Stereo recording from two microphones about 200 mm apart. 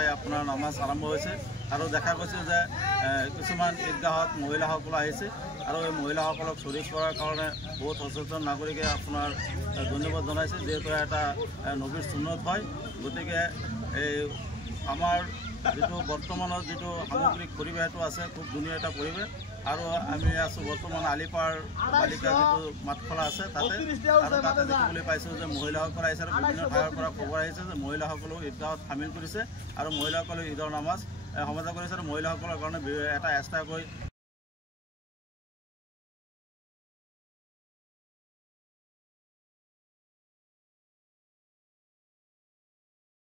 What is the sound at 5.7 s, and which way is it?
Speech, 15° left (ahead or behind).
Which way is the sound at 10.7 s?
15° left (ahead or behind).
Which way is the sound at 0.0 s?
15° left (ahead or behind).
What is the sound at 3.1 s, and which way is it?
Speech, 10° left (ahead or behind).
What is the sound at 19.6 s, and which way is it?
Speech, 15° left (ahead or behind).